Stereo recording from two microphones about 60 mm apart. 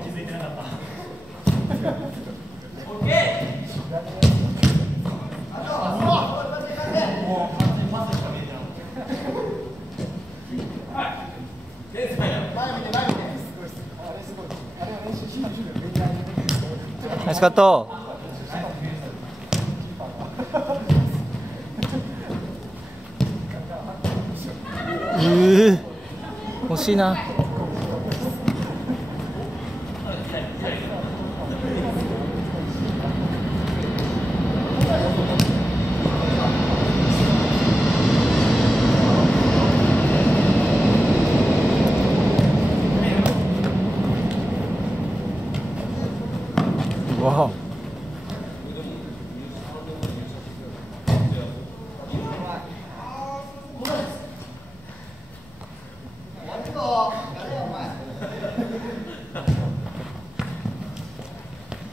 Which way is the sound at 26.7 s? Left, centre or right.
Centre.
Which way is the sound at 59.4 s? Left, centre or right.
Left.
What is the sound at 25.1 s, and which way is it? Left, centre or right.
Fowl, centre.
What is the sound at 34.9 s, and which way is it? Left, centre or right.
Music, centre.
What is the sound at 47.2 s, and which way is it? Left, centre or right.
Vehicle, centre.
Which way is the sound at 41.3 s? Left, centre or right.
Centre.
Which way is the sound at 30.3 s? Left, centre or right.
Left.